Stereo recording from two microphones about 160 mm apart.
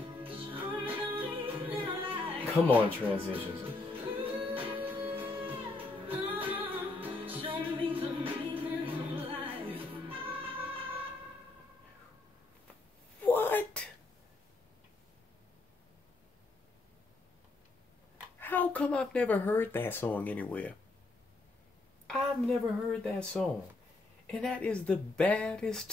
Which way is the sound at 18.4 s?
10° left (ahead or behind).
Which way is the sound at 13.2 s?
15° left (ahead or behind).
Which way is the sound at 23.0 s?
5° left (ahead or behind).